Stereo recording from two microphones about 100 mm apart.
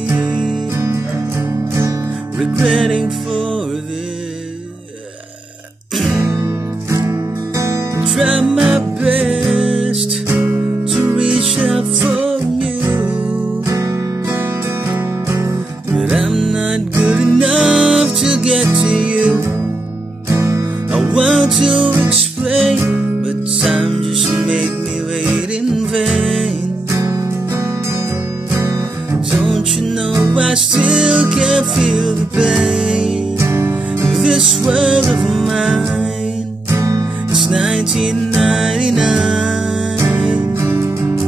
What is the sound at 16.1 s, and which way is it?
Music, 5° right (ahead or behind).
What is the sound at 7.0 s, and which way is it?
Music, 50° right (ahead or behind).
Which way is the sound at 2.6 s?
5° right (ahead or behind).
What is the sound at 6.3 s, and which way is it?
Music, 30° right (ahead or behind).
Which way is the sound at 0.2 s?
10° right (ahead or behind).